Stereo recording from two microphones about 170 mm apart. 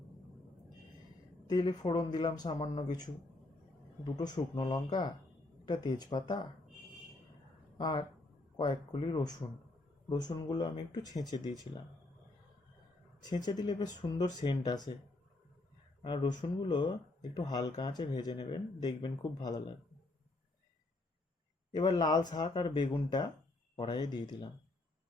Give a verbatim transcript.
তেলে ফোড়ন দিলাম সামান্য কিছু, দুটো শুকনো লঙ্কা, একটা তেজপাতা আর কয়েক কলি রসুন। রসুনগুলো আমি একটু ছেঁচে দিয়েছিলাম, ছেঁচে দিলে বেশ সুন্দর সেন্ট আসে। আর রসুনগুলো একটু হালকা আঁচে ভেজে নেবেন, দেখবেন খুব ভালো লাগবে। এবার লাল শাক আর বেগুনটা কড়াইয়ে দিয়ে দিলাম।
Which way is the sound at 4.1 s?
25° left (ahead or behind).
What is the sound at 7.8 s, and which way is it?
Speech, 25° left (ahead or behind).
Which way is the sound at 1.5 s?
25° left (ahead or behind).